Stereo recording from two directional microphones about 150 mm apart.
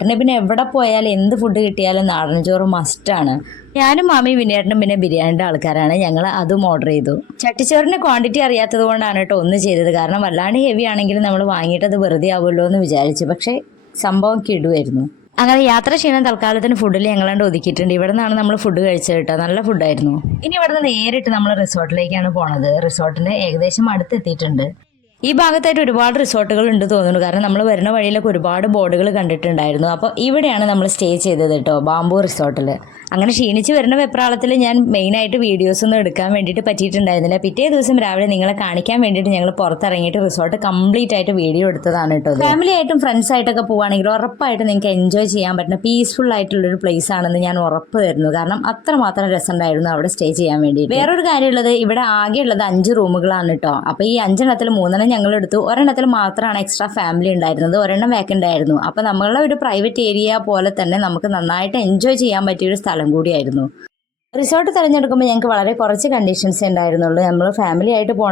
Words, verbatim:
പിന്നെ പിന്നെ എവിടെ പോയാലും എന്ത് ഫുഡ് കിട്ടിയാലും നാടൻ ചോറ് മസ്റ്റാണ്. ഞാനും മാമി വിനേട്ടനും പിന്നെ ബിരിയാണിയുടെ ആൾക്കാരാണ്. ഞങ്ങൾ അതും ഓർഡർ ചെയ്തു. ചട്ടിച്ചോറിൻ്റെ ക്വാണ്ടിറ്റി അറിയാത്തത് കൊണ്ടാണ് കേട്ടോ ഒന്ന് ചെയ്തത്. കാരണം വല്ലാണ്ട് ഹെവി ആണെങ്കിലും നമ്മൾ വാങ്ങിയിട്ടത് വെറുതെ ആവുമല്ലോ എന്ന് വിചാരിച്ചു. പക്ഷേ സംഭവം കിടുവായിരുന്നു. അങ്ങനെ യാത്ര ചെയ്യണം തൽക്കാലത്തിന് ഫുഡിൽ ഞങ്ങളാണ്ട് ഒതുക്കിയിട്ടുണ്ട്. ഇവിടെ നിന്നാണ് നമ്മൾ ഫുഡ് കഴിച്ചത് കേട്ടോ. നല്ല ഫുഡായിരുന്നു. ഇനി ഇവിടെ നിന്ന് നേരിട്ട് നമ്മൾ റിസോർട്ടിലേക്കാണ് പോണത്. റിസോർട്ടിൻ്റെ ഏകദേശം അടുത്തെത്തിയിട്ടുണ്ട്. ഈ ഭാഗത്തായിട്ട് ഒരുപാട് റിസോർട്ടുകൾ ഉണ്ട് തോന്നുന്നു. കാരണം നമ്മൾ വരുന്ന വഴിയിലൊക്കെ ഒരുപാട് ബോർഡുകൾ കണ്ടിട്ടുണ്ടായിരുന്നു. അപ്പോൾ ഇവിടെയാണ് നമ്മൾ സ്റ്റേ ചെയ്തത് കേട്ടോ, ബാംബു റിസോർട്ടിൽ. അങ്ങനെ ക്ഷീണിച്ച് വരുന്ന വെപ്രാളത്തിൽ ഞാൻ മെയിനായിട്ട് വീഡിയോസൊന്നും എടുക്കാൻ വേണ്ടിയിട്ട് പറ്റിയിട്ടുണ്ടായിരുന്നില്ല. പിറ്റേ ദിവസം രാവിലെ നിങ്ങളെ കാണിക്കാൻ വേണ്ടിയിട്ട് ഞങ്ങൾ പുറത്തിറങ്ങിയിട്ട് റിസോർട്ട് കംപ്ലീറ്റ് ആയിട്ട് വീഡിയോ എടുത്തതാണ് കേട്ടോ. ഫാമിലി ആയിട്ടും ഫ്രണ്ട്സ് ആയിട്ടൊക്കെ പോവുകയാണെങ്കിൽ ഉറപ്പായിട്ട് നിങ്ങൾക്ക് എൻജോയ് ചെയ്യാൻ പറ്റുന്ന പീസ്ഫുൾ ആയിട്ടുള്ളൊരു പ്ലേസ് ആണെന്ന് ഞാൻ ഉറപ്പ് തരുന്നു. കാരണം അത്രമാത്രം രസമുണ്ടായിരുന്നു അവിടെ സ്റ്റേ ചെയ്യാൻ വേണ്ടിയിട്ട്. വേറൊരു കാര്യമുള്ളത്, ഇവിടെ ആകെയുള്ളത് അഞ്ച് റൂമുകളാണ് കേട്ടോ. അപ്പോൾ ഈ അഞ്ചെണ്ണത്തിൽ മൂന്നെണ്ണം ഞങ്ങളെടുത്തു. ഒരെണ്ണത്തിൽ മാത്രമാണ് എക്സ്ട്രാ ഫാമിലി ഉണ്ടായിരുന്നത്, ഒരെണ്ണം വേക്കൻ്റ് ആയിരുന്നു. അപ്പോൾ നമ്മളുടെ ഒരു പ്രൈവറ്റ് ഏരിയ പോലെ തന്നെ നമുക്ക് നന്നായിട്ട് എൻജോയ് ചെയ്യാൻ പറ്റിയൊരു സ്ഥലം കൂടിയായിരുന്നു. റിസോർട്ട് തിരഞ്ഞെടുക്കുമ്പോൾ ഞങ്ങൾക്ക് വളരെ കുറച്ച് കണ്ടീഷൻസ് ഉണ്ടായിരുന്നുള്ളൂ. നമ്മൾ ഫാമിലി ആയിട്ട്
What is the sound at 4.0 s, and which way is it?
A woman's voice, 65° left (ahead or behind).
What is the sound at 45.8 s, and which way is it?
Speech, 40° left (ahead or behind).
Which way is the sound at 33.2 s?
60° left (ahead or behind).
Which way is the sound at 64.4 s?
30° left (ahead or behind).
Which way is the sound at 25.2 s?
60° left (ahead or behind).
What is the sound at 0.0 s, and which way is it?
Speech, 35° left (ahead or behind).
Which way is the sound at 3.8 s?
75° left (ahead or behind).